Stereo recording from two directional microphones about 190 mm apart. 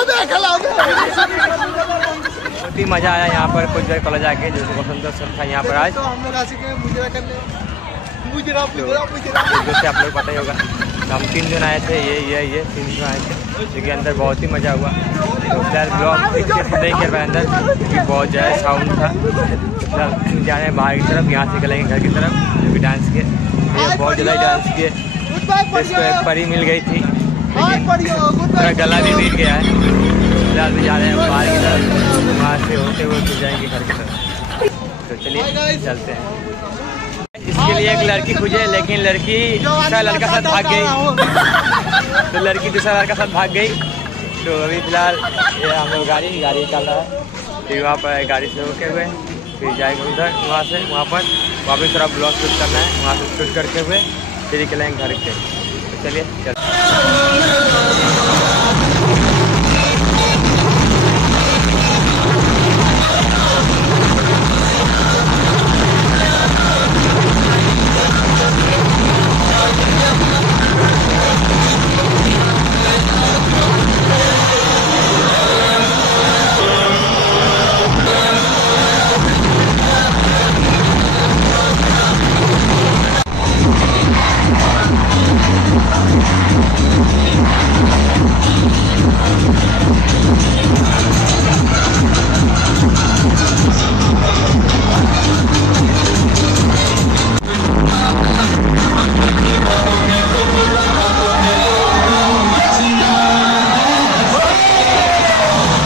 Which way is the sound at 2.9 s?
5° right (ahead or behind).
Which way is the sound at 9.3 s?
Centre (ahead or behind).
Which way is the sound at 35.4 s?
55° right (ahead or behind).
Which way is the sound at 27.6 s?
5° right (ahead or behind).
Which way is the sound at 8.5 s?
25° right (ahead or behind).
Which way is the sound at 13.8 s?
10° right (ahead or behind).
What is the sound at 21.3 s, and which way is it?
Speech, 10° right (ahead or behind).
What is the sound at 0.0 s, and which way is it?
Chatter, 5° right (ahead or behind).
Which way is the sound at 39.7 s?
20° right (ahead or behind).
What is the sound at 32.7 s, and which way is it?
Speech, centre (ahead or behind).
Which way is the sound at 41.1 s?
Centre (ahead or behind).